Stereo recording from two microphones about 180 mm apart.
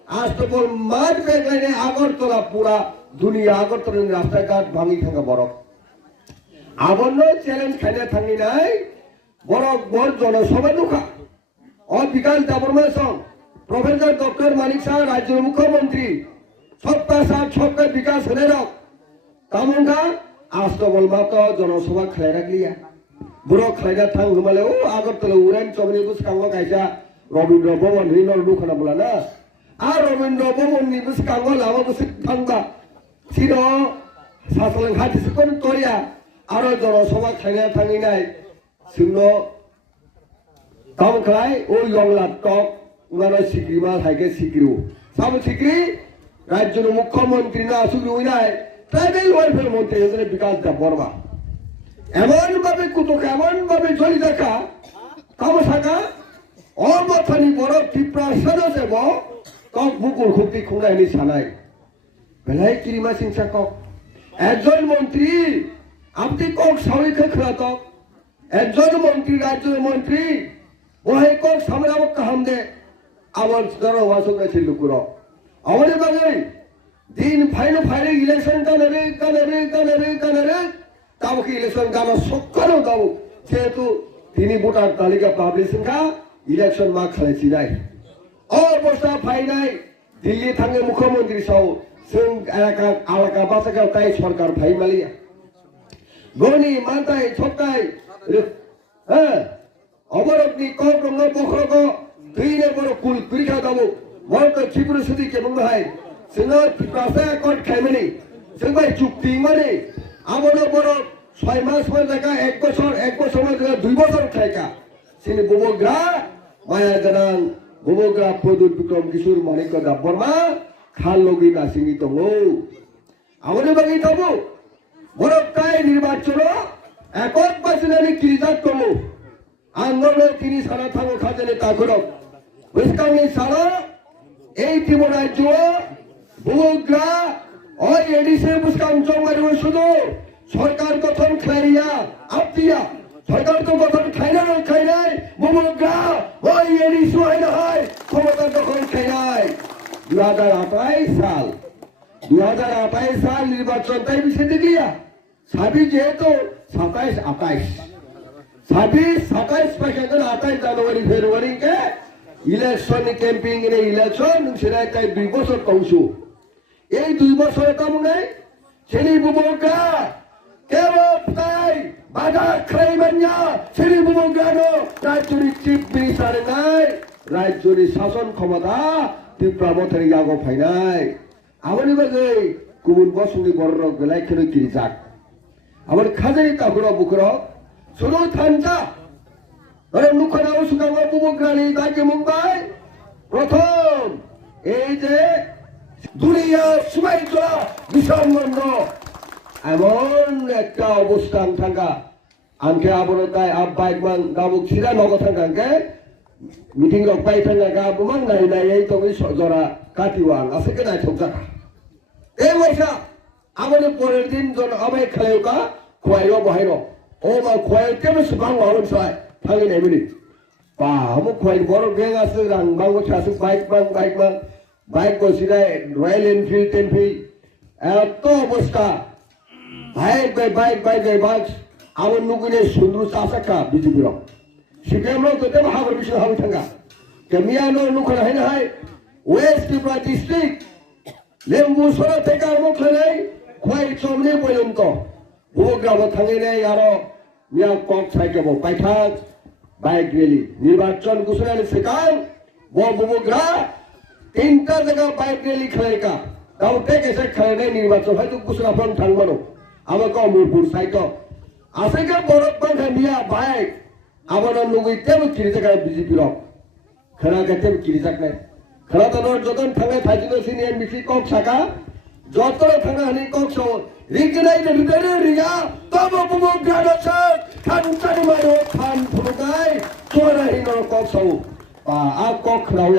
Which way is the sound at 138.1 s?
45° right (ahead or behind).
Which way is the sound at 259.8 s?
40° right (ahead or behind).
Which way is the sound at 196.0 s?
40° right (ahead or behind).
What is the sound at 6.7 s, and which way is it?
A man's voice, 45° right (ahead or behind).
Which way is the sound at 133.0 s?
45° right (ahead or behind).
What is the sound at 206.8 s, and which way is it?
A man's voice, 35° right (ahead or behind).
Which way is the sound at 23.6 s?
45° right (ahead or behind).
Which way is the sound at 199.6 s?
40° right (ahead or behind).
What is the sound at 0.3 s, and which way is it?
A man's voice, 45° right (ahead or behind).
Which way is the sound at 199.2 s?
25° right (ahead or behind).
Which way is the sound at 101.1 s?
45° right (ahead or behind).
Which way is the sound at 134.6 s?
45° right (ahead or behind).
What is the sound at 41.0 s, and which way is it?
Speech, 45° right (ahead or behind).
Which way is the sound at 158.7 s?
45° right (ahead or behind).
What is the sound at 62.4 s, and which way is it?
A man's voice, 45° right (ahead or behind).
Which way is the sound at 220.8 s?
35° right (ahead or behind).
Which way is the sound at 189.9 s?
45° right (ahead or behind).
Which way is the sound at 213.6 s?
40° right (ahead or behind).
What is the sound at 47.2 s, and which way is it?
A man's voice, 45° right (ahead or behind).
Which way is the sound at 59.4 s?
30° right (ahead or behind).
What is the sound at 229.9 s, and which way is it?
A man's voice, 35° right (ahead or behind).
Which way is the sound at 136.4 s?
45° right (ahead or behind).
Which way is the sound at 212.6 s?
40° right (ahead or behind).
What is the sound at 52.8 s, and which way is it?
A man's voice, 45° right (ahead or behind).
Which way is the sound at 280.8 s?
40° right (ahead or behind).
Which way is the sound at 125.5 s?
45° right (ahead or behind).